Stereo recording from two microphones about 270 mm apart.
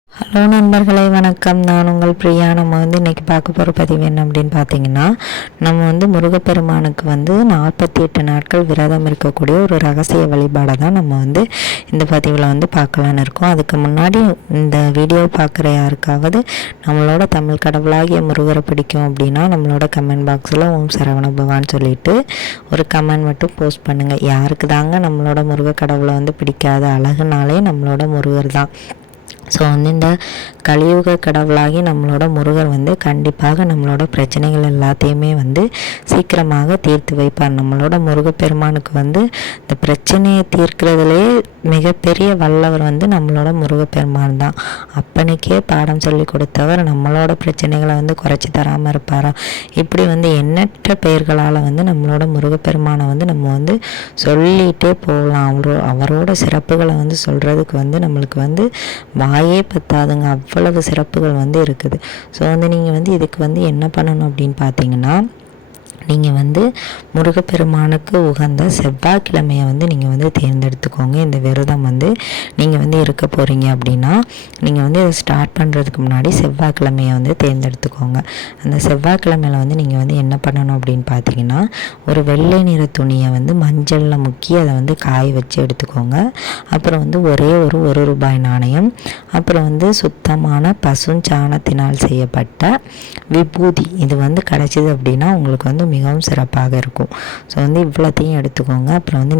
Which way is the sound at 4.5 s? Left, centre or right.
Left.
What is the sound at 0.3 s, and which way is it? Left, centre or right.
Speech, left.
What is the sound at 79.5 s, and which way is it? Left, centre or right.
Speech, left.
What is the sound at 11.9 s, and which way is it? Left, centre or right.
Speech, left.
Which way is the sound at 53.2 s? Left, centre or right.
Left.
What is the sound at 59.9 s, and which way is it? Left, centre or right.
Speech, left.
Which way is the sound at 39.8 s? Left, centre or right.
Left.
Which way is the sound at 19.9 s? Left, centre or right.
Left.